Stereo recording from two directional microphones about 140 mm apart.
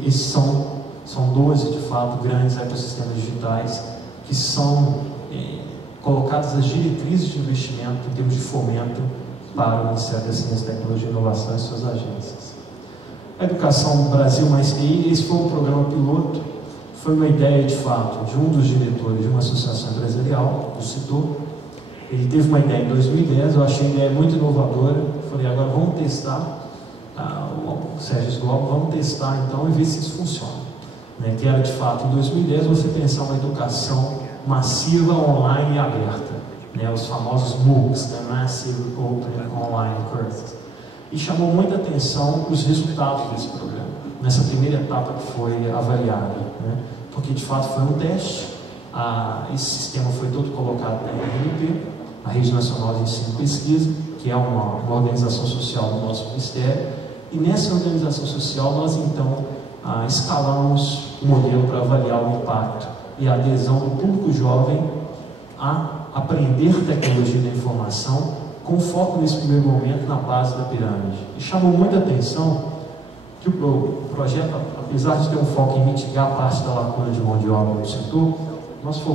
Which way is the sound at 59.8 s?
30° left (ahead or behind).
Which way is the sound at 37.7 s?
40° left (ahead or behind).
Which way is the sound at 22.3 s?
30° left (ahead or behind).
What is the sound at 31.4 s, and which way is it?
A man's voice, 35° left (ahead or behind).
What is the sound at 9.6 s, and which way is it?
A man's voice, 30° left (ahead or behind).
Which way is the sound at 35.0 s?
35° left (ahead or behind).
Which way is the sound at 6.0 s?
35° left (ahead or behind).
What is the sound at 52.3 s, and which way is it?
A man's voice, 35° left (ahead or behind).